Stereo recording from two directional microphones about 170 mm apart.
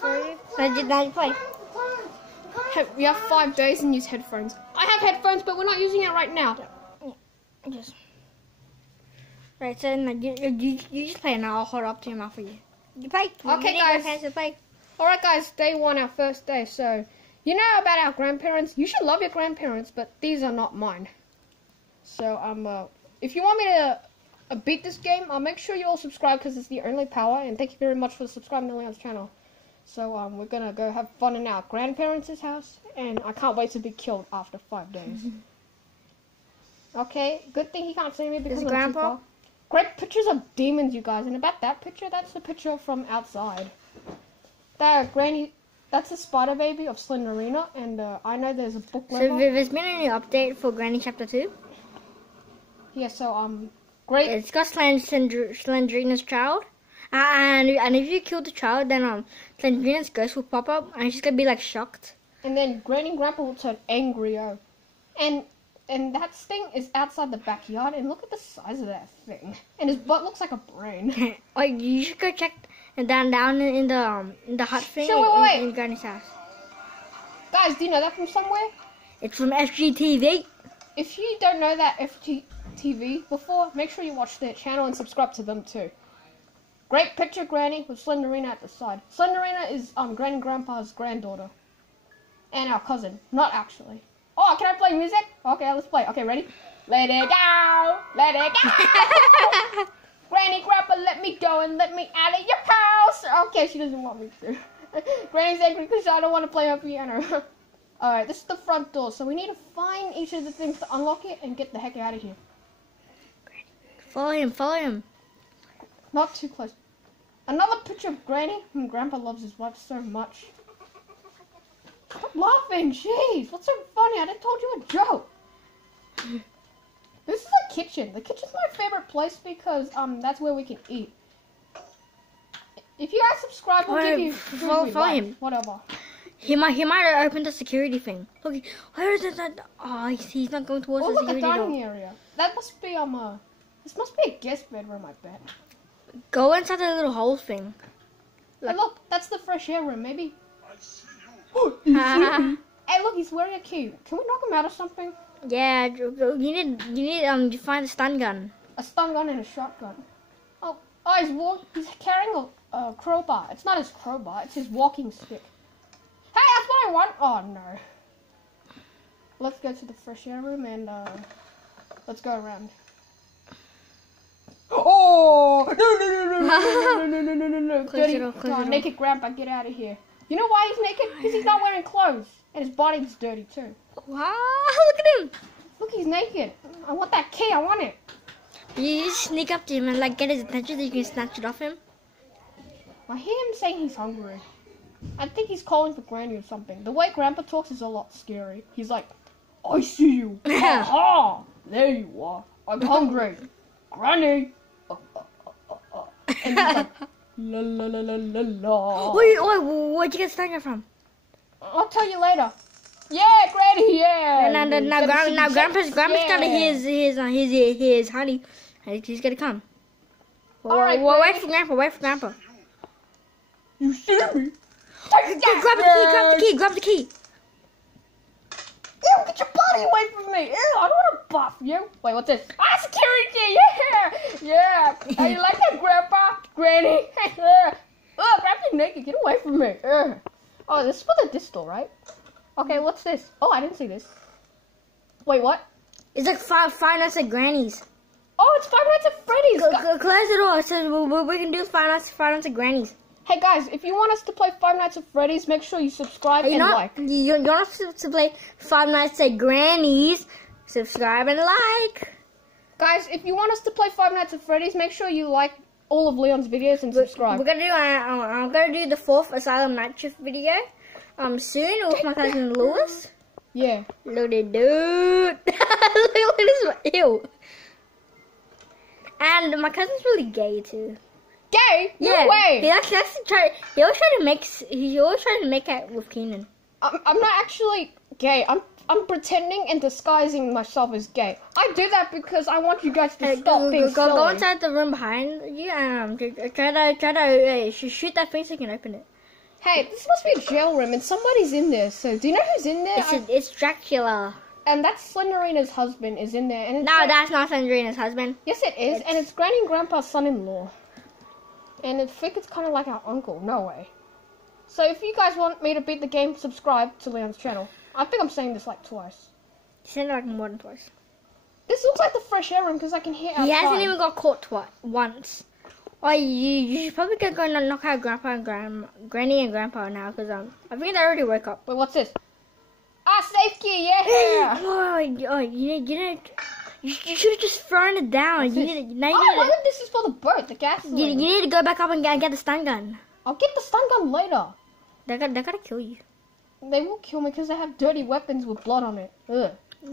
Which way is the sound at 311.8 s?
40° left (ahead or behind).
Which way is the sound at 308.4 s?
45° left (ahead or behind).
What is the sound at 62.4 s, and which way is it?
A woman's voice, 45° left (ahead or behind).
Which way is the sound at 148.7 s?
40° left (ahead or behind).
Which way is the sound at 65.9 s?
50° left (ahead or behind).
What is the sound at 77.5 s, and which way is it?
A child's voice, 45° left (ahead or behind).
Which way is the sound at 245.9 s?
15° right (ahead or behind).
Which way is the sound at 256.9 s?
15° right (ahead or behind).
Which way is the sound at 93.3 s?
40° left (ahead or behind).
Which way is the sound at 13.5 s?
50° left (ahead or behind).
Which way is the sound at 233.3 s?
45° left (ahead or behind).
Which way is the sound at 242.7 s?
10° left (ahead or behind).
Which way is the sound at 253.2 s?
40° left (ahead or behind).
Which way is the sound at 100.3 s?
40° left (ahead or behind).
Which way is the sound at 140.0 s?
5° right (ahead or behind).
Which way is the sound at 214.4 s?
10° right (ahead or behind).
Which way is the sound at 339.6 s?
45° left (ahead or behind).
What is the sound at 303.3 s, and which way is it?
A woman's voice, 5° right (ahead or behind).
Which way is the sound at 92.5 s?
40° left (ahead or behind).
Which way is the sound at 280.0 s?
10° right (ahead or behind).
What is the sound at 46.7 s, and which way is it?
Speech, 40° left (ahead or behind).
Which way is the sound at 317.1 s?
35° left (ahead or behind).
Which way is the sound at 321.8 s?
40° left (ahead or behind).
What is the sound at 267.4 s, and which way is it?
A woman's voice, 10° right (ahead or behind).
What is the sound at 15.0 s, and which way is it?
A woman's voice, 50° left (ahead or behind).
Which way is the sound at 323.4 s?
5° right (ahead or behind).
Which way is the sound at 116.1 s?
40° left (ahead or behind).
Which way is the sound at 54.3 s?
10° right (ahead or behind).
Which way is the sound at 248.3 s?
45° left (ahead or behind).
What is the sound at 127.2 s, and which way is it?
A child's voice, 35° left (ahead or behind).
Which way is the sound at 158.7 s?
35° left (ahead or behind).